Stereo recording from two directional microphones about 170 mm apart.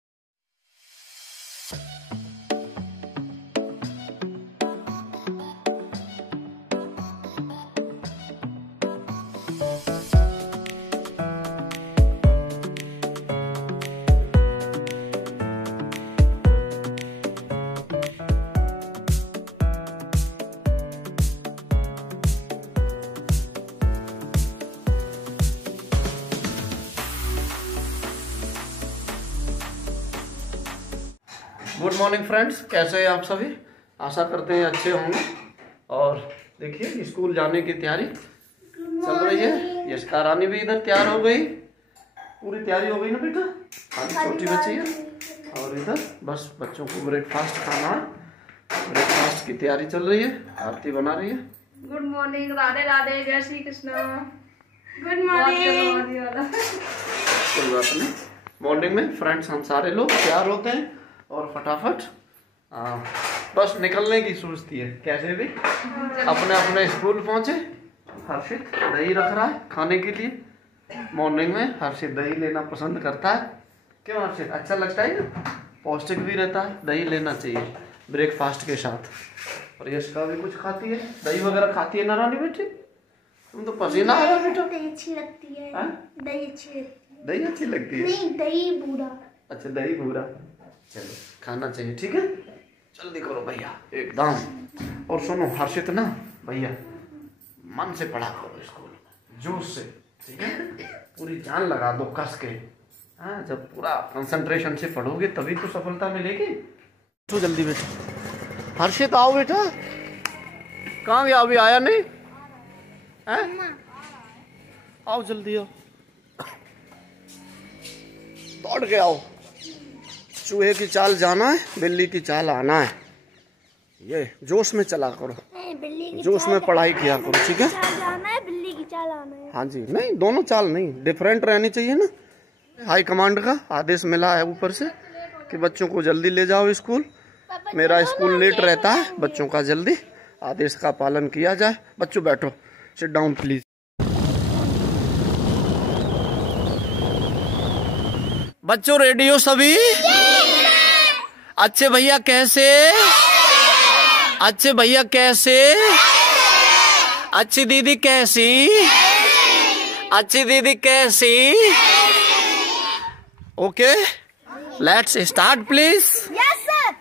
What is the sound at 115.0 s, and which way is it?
Speech, 15° right (ahead or behind).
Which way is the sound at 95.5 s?
5° right (ahead or behind).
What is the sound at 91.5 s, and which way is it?
Speech, centre (ahead or behind).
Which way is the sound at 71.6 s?
Centre (ahead or behind).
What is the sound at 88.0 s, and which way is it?
A child's voice, 20° right (ahead or behind).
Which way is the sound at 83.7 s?
Centre (ahead or behind).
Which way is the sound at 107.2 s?
10° right (ahead or behind).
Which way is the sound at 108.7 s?
10° right (ahead or behind).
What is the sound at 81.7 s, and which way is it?
Speech, 10° right (ahead or behind).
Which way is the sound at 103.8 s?
5° right (ahead or behind).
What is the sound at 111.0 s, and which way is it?
Speech, 10° right (ahead or behind).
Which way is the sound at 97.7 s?
5° right (ahead or behind).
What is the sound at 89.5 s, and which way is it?
Speech, 10° right (ahead or behind).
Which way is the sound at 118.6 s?
15° right (ahead or behind).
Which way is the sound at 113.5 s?
65° right (ahead or behind).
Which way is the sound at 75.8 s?
5° right (ahead or behind).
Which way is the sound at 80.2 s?
5° left (ahead or behind).